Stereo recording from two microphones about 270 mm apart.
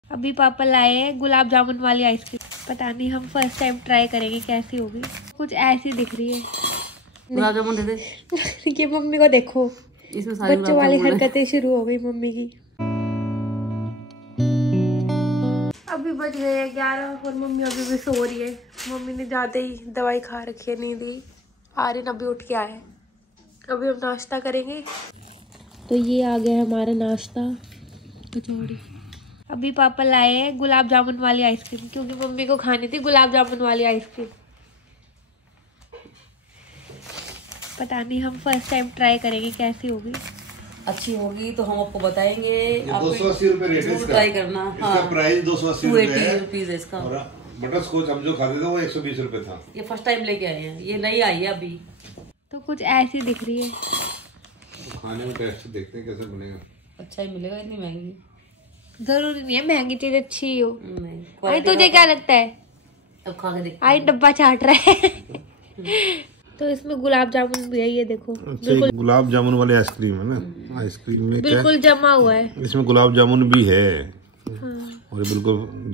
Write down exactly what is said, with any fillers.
अभी पापा लाए हैं गुलाब जामुन वाली आइसक्रीम। पता नहीं, हम फर्स्ट टाइम ट्राई करेंगे कैसी होगी। कुछ ऐसी दिख रही है। गुलाब जामुन दे दे। ये मम्मी को देखो, इसमें सारी बच्चों वाली हरकतें शुरू हो गई मम्मी की। अभी बज गए हैं ग्यारह और मम्मी अभी भी सो रही है। मम्मी ने जाते ही दवाई खा रखी है, नींद ही। आर्यन अभी उठ के आए। अभी हम नाश्ता करेंगे। तो ये आ गया हमारा नाश्ता, कचौड़ी। अभी पापा लाए हैं गुलाब जामुन वाली आइसक्रीम, क्योंकि मम्मी को खानी थी गुलाब जामुन वाली आइसक्रीम। पता नहीं, हम फर्स्ट टाइम ट्राई करेंगे कैसी होगी। अच्छी होगी तो हम आपको बताएंगे। दो सौ अस्सी रुपए रेट है, ट्राई करना। हाँ, प्राइस दो सौ अस्सी रुपए है इसका। बटर स्कॉच हम जो खाते थे वो एक सौ बीस रुपए था। ये फर्स्ट टाइम लेके आए हैं, ये नई आई है अभी। तो कुछ ऐसी दिख रही है। तो खाने में टेस्ट देखते हैं कैसे बनेगा। अच्छा ही मिलेगा, इतनी महंगी जरूरी नहीं है महंगी चीज अच्छी हो। नहीं, तुझे क्या लगता है? अब खा के देखते। आई डब्बा चाट रहा है। तो इसमें गुलाब जामुन भी है, ये देखो। अच्छा, गुलाब जामुन वाली आइसक्रीम है ना। आइसक्रीम में बिल्कुल जमा हुआ है। इसमें गुलाब जामुन भी है। हाँ। और बिल्कुल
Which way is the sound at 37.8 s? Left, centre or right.
Left.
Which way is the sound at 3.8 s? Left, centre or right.
Centre.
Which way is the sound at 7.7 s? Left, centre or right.
Centre.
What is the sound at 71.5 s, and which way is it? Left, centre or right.
A woman's voice, centre.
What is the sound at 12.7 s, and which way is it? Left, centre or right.
Music, centre.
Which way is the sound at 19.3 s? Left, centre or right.
Centre.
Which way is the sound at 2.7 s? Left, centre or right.
Left.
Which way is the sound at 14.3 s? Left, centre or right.
Centre.